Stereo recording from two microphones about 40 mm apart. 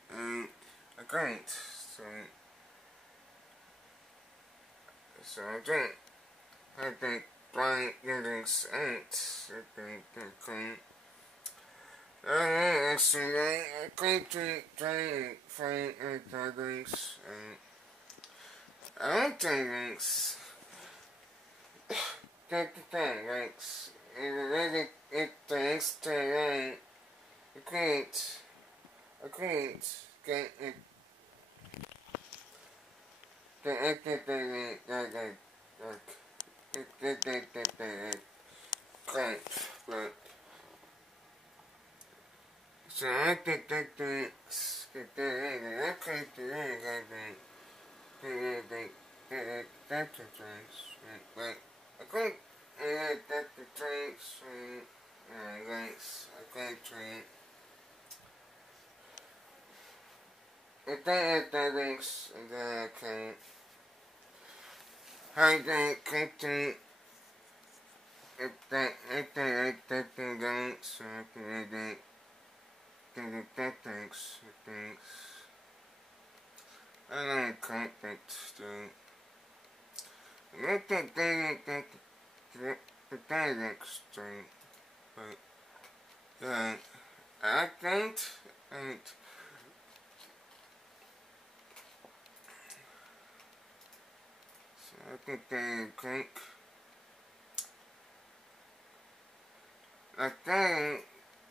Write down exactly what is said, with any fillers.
Um, I don't. So, so I don't. I've been buying things out. I've been thinking. Uh, so I, I can't try find other things. Um, I don't do things. Don't do things. Really, it takes too long. I couldn't. I couldn't get it. The activity that I like. It did it did it. Great, but. So I did that things. I couldn't do anything. That's the things. But I couldn't. I got the drinks and uh, thanks. I can't drink. I don't have the drinks and then I can't. I don't content. If that, if that, I take the drinks, so I can read it. Do the things, the things. I don't content still. I don't think they think. The, the dialects thing, but yeah, I don't, and so I think they think I think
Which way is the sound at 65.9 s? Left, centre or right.
Centre.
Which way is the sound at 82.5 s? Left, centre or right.
Centre.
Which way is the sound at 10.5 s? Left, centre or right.
Left.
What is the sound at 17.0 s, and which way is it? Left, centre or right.
Speech, centre.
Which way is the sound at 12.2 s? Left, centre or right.
Centre.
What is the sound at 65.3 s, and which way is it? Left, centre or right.
Speech, centre.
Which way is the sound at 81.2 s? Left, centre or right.
Centre.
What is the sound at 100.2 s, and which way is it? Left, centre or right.
Speech, centre.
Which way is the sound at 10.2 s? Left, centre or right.
Left.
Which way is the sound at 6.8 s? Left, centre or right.
Centre.